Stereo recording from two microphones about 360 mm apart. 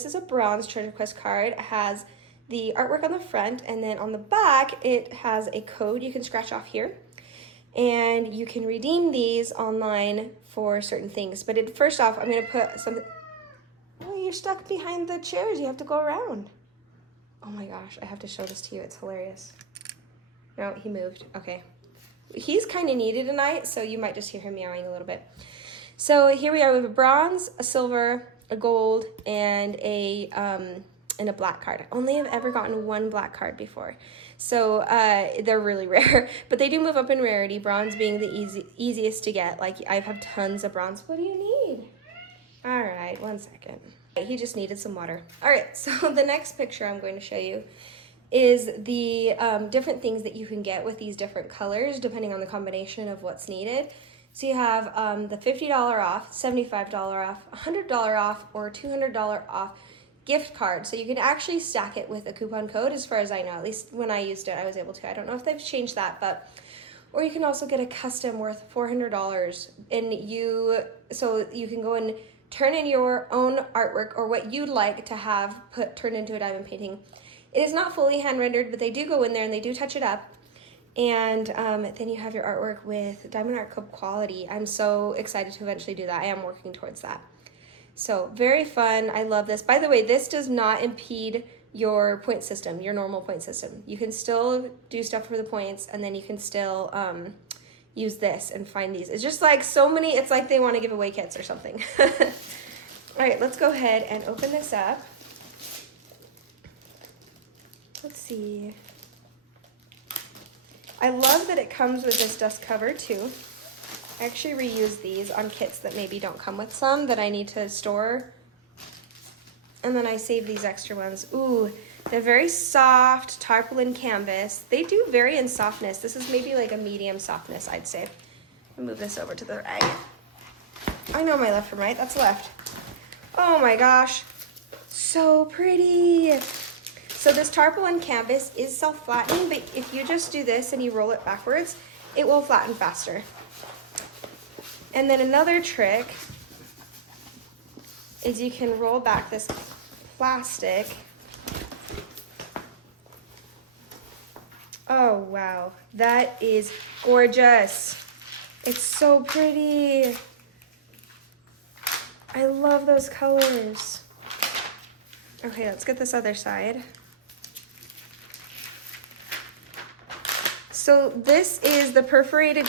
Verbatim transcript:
This is a bronze Treasure Quest card. It has the artwork on the front, and then on the back it has a code you can scratch off here, and you can redeem these online for certain things. But it, first off, I'm going to put something. Oh, you're stuck behind the chairs. You have to go around. Oh my gosh, I have to show this to you. It's hilarious. No, he moved. Okay. He's kind of needy tonight, so you might just hear him meowing a little bit. So here we are with a bronze, a silver, a gold, and a um, and a black card. I only have ever gotten one black card before. So uh, they're really rare, but they do move up in rarity, bronze being the easy, easiest to get. Like, I have tons of bronze. What do you need? All right, one second. He just needed some water. All right, so the next picture I'm going to show you is the um, different things that you can get with these different colors, depending on the combination of what's needed. So you have um, the fifty dollars off, seventy-five dollars off, one hundred dollars off, or two hundred dollars off gift card. So you can actually stack it with a coupon code, as far as I know. At least when I used it, I was able to. I don't know if they've changed that, but, or you can also get a custom worth four hundred dollars, and you, so you can go and turn in your own artwork or what you'd like to have put turned into a diamond painting. It is not fully hand rendered, but they do go in there and they do touch it up. And um, then you have your artwork with Diamond Art Club quality. I'm so excited to eventually do that. I am working towards that. So very fun. I love this. By the way, this does not impede your point system, your normal point system. You can still do stuff for the points, and then you can still um, use this and find these. It's just like so many, it's like they want to give away kits or something. All right, let's go ahead and open this up. Let's see. I love that it comes with this dust cover too. I actually reuse these on kits that maybe don't come with some that I need to store. And then I save these extra ones. Ooh, they're very soft tarpaulin canvas. They do vary in softness. This is maybe like a medium softness, I'd say. I'll move this over to the right. I know my left from right, that's left. Oh my gosh, so pretty. So this tarpaulin canvas is self-flattening, but if you just do this and you roll it backwards, it will flatten faster. And then another trick is you can roll back this plastic. Oh wow, that is gorgeous. It's so pretty. I love those colors. Okay, let's get this other side. So this is the perforated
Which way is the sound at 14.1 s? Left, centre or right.
Centre.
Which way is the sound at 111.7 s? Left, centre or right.
Right.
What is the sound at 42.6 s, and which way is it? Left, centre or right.
Speech, centre.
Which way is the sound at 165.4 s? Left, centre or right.
Right.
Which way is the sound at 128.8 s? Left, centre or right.
Centre.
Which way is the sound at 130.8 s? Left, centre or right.
Centre.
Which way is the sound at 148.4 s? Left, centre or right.
Right.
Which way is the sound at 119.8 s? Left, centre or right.
Centre.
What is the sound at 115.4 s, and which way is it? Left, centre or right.
Speech, centre.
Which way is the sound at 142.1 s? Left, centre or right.
Right.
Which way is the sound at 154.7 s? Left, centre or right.
Right.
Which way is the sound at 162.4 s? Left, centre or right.
Right.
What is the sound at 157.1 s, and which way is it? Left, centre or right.
A woman's voice, right.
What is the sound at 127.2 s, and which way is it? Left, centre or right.
Speech, right.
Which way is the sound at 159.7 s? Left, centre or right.
Right.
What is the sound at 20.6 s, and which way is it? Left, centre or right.
A woman's voice, centre.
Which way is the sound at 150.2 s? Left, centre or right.
Right.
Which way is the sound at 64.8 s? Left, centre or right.
Centre.